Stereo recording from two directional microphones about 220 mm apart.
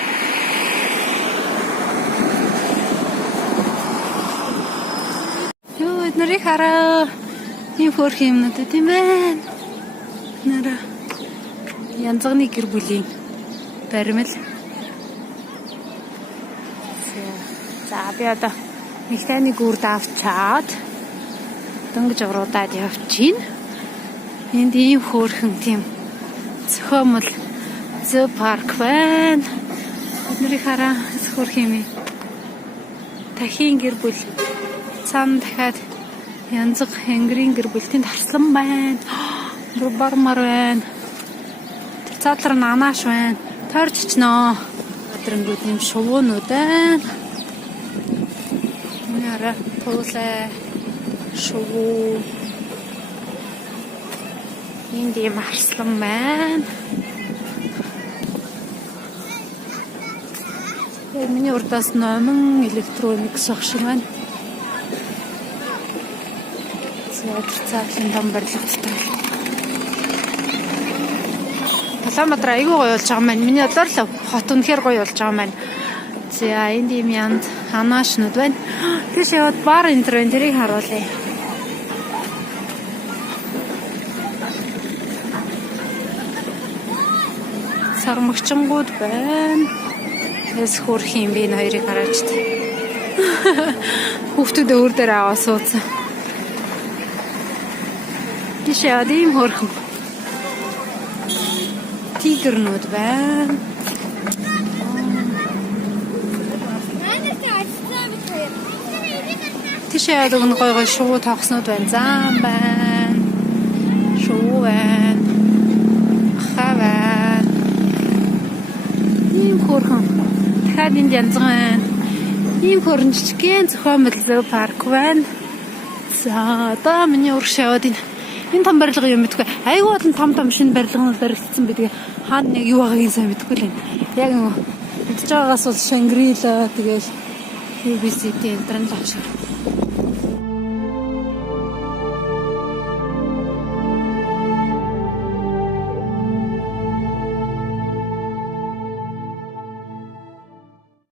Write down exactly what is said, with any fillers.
Ой, нарыг хараа. Тийм хөөрх юмнууд тийм байна. Нара янзганы гэр бүлийн баримл. За би одоо нэг таны гүрд авчаад дөнгөж уруудаад явчихин. Энд ийм хөөрхөн тийм цохомл зөө парк байна. Нарыг хараа хөөрх юм. Дахин гэр бүл цаана дахиад янзг хэнгэрийн гэр бүлтэнд харслан байна. Бармар байна. Цаатлар нанааш байна. Тойрч очноо. Өдрөнгүүд юм шувуунууд байна. Нара туулаа шувуу. Энд юм харслан байна. Миний урдаас номон электроник сохшин байна. Цаатлын дам барилгатай. Улаанбаатар айгүй гоё болж байгаа маань. Миний бодлоор л хот үнэхээр гоё болж байгаа маань. За энд юм янд анаашнууд байна. Тийш яваад бар интервен тэрийг харуулъя. Сармагчингууд байна. Эс хөрх юм би хоёрыг хараач. Хүүхдүүд өөр дээр аваа суудсан. Тийш яваад ийм хөрх тигрнууд байна. Тийш яваад өгнө гой гой шувуу тавхснууд байна. Зам байна. Шувуу байна. Хаваа. Ийм хөрхөн. Дахиад энд янз байна. Ийм хөрөн жижигхэн зохиомл зөө парк байна. За одоо миний урагш яваад энэ энэ том барилга юм мэдгүй. Айгүй олон том том шинэ барилгууд баригдсан бидгээ хаана нэг юу байгаагийн сайн мэдгүй л юм. Яг нэг мэдж байгаагаас бол Шангрила тэгэл ю би си ти энтрэн лавш.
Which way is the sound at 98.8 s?
5° right (ahead or behind).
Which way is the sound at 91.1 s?
Centre (ahead or behind).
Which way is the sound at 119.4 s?
15° right (ahead or behind).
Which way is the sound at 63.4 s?
Centre (ahead or behind).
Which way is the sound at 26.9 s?
Centre (ahead or behind).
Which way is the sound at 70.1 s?
40° left (ahead or behind).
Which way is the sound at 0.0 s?
40° right (ahead or behind).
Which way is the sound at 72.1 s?
Centre (ahead or behind).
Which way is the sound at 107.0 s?
30° left (ahead or behind).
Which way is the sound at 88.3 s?
Centre (ahead or behind).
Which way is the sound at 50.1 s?
5° left (ahead or behind).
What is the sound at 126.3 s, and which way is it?
Speech, centre (ahead or behind).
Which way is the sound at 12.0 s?
Centre (ahead or behind).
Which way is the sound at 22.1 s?
5° right (ahead or behind).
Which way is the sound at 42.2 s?
Centre (ahead or behind).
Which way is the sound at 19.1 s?
10° right (ahead or behind).